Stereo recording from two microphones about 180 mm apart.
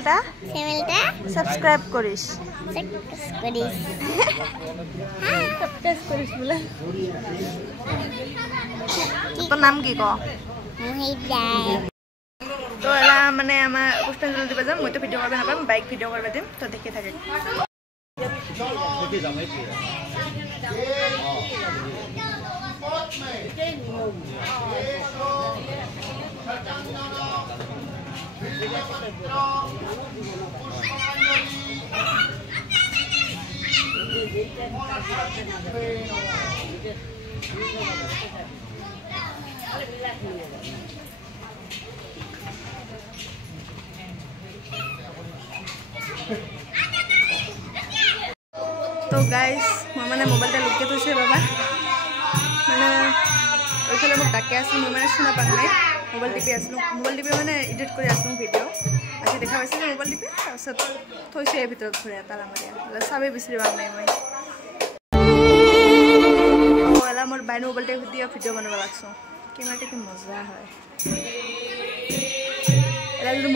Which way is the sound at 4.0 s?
20° right (ahead or behind).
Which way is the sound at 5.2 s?
Centre (ahead or behind).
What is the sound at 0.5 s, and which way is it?
Child singing, centre (ahead or behind).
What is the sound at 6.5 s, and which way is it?
Speech, 25° right (ahead or behind).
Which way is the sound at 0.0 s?
15° right (ahead or behind).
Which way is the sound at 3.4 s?
Centre (ahead or behind).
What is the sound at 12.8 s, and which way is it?
A man's voice, 10° right (ahead or behind).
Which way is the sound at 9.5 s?
20° right (ahead or behind).